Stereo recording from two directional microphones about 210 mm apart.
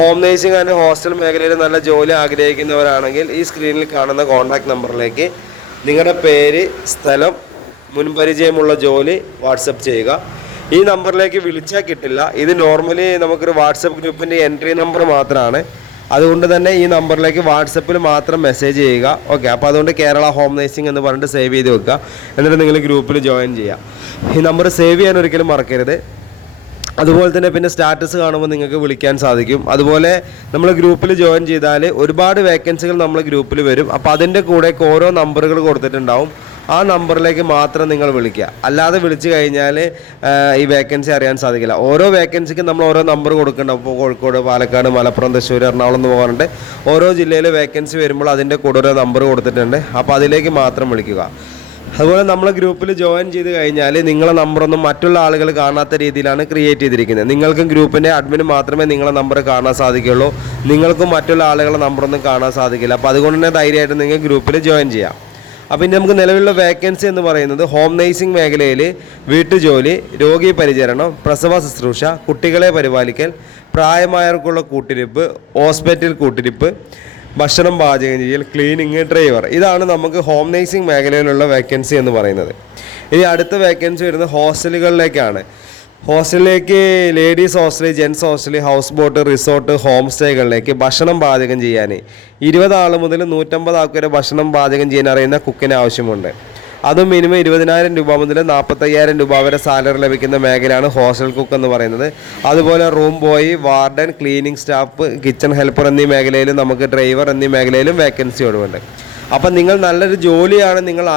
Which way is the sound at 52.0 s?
45° left (ahead or behind).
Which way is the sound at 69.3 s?
40° left (ahead or behind).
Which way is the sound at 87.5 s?
35° left (ahead or behind).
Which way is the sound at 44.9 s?
45° left (ahead or behind).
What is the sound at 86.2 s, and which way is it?
A man's voice, 80° left.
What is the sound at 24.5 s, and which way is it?
Speech, 45° left (ahead or behind).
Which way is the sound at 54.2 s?
45° left (ahead or behind).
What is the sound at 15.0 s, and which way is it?
A man's voice, 45° left (ahead or behind).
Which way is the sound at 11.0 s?
30° left (ahead or behind).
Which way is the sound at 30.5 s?
40° left (ahead or behind).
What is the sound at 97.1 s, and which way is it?
A man's voice, 50° left (ahead or behind).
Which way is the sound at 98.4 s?
50° left (ahead or behind).